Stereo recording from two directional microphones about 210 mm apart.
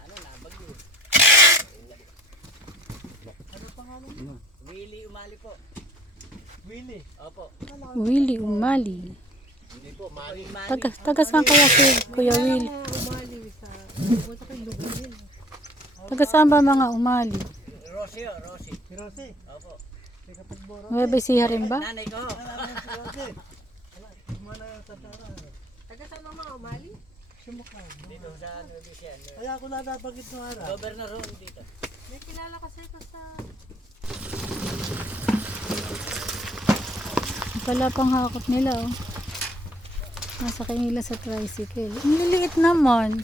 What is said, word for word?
Ano na, bagyo. Ano pangalan mo? Willie Umali po. Willie? Opo. Willie Umali. Hindi po, Mali. Taga, taga saan kaya si Kuya Willie? Umali sa... Taga saan ba mga Umali? Rosie, Rosie. Si Rosie? Opo. May bisiha rin ba? Nanay ko. Taga saan mga Umali? Dito sa Nuevisian. Kaya ako nadabagit ng araw. Gobernador dito. May kilala kasi ito sa... Wala pang hakot nila oh. Nasa kanila sa tricycle. Ang liliit naman.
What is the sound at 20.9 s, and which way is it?
Speech, 10° left (ahead or behind).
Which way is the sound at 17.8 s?
15° left (ahead or behind).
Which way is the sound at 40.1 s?
5° right (ahead or behind).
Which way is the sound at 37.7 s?
5° left (ahead or behind).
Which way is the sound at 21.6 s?
15° left (ahead or behind).